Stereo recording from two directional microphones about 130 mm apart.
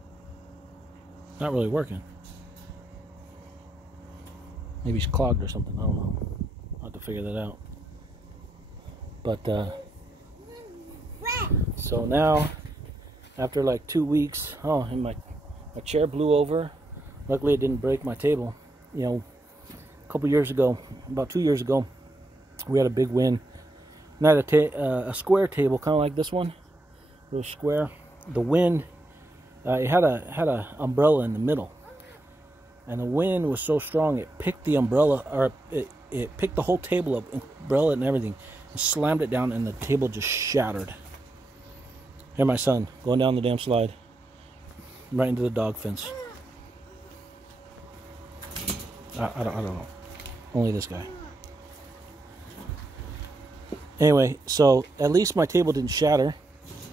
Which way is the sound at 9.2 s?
35° right (ahead or behind).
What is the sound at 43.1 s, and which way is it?
A man's voice, 40° right (ahead or behind).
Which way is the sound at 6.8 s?
15° right (ahead or behind).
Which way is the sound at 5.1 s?
25° right (ahead or behind).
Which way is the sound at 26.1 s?
40° right (ahead or behind).